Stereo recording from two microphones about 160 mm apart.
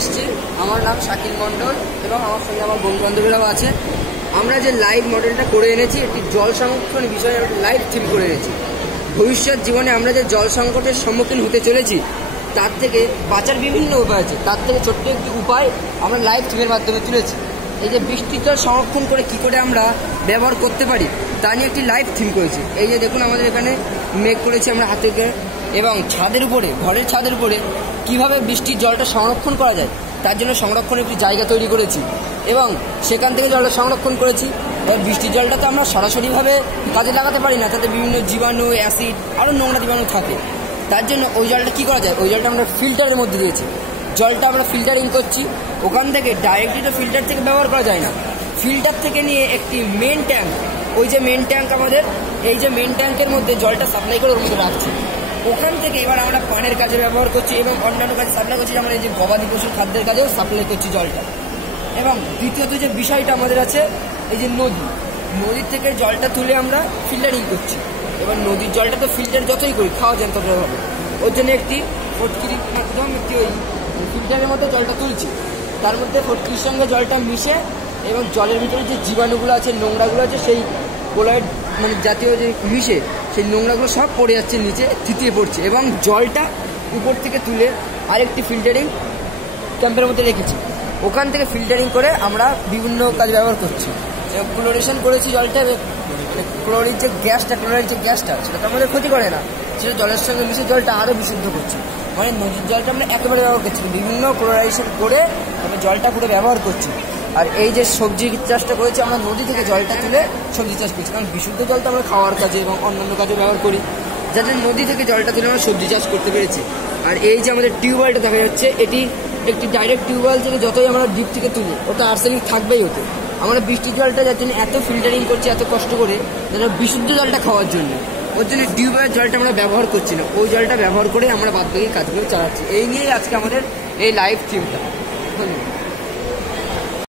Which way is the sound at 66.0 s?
45° right (ahead or behind).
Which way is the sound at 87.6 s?
45° right (ahead or behind).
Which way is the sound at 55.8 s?
55° right (ahead or behind).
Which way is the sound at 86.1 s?
45° right (ahead or behind).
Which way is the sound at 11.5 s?
60° right (ahead or behind).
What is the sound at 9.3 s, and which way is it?
Speech, 65° right (ahead or behind).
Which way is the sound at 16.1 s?
30° right (ahead or behind).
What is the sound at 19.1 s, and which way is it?
Speech, 65° right (ahead or behind).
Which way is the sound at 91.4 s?
15° right (ahead or behind).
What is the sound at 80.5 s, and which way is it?
Speech, 40° right (ahead or behind).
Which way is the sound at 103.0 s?
30° right (ahead or behind).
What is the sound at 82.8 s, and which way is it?
Speech, 70° right (ahead or behind).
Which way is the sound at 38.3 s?
45° right (ahead or behind).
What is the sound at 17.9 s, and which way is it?
Speech, 35° right (ahead or behind).